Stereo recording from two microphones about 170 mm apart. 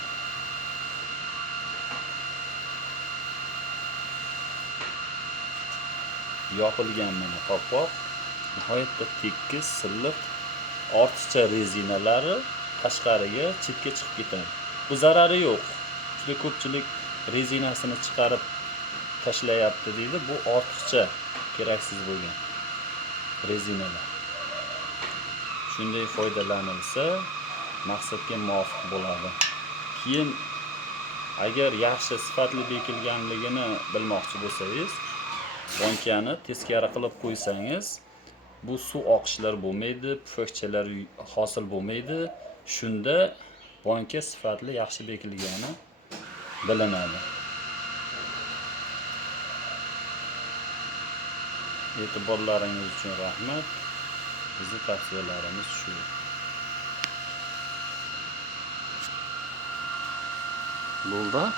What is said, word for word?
Yopilgan mana qopqoq nihoyatda tekis, silliq, ortiqcha rezinalari tashqariga chetga chiqib ketadi. Bu zarari yo'q. Juda ko'pchilik rezinasini chiqarib tashlayapti deydi. Bu ortiqcha keraksiz bo'lgan rezinalar. Shunday foydalanilsa, maqsadga muvofiq bo'ladi. Keyin agar yaxshi sifatli bekilganligini bilmoqchi bo'lsangiz, bankani teskari qilib qo'ysangiz, bu suv oqishlar bo'lmaydi, pufakchalar hosil bo'lmaydi. Shunda banka sifatli yaxshi bekilgani bilinadi. E'tiborlaringiz uchun rahmat. Bizning tavsiyalarimiz shu. Bo'ldi.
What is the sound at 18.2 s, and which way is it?
Speech, 40° left (ahead or behind).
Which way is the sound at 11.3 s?
40° left (ahead or behind).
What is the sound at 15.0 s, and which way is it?
Speech, 35° left (ahead or behind).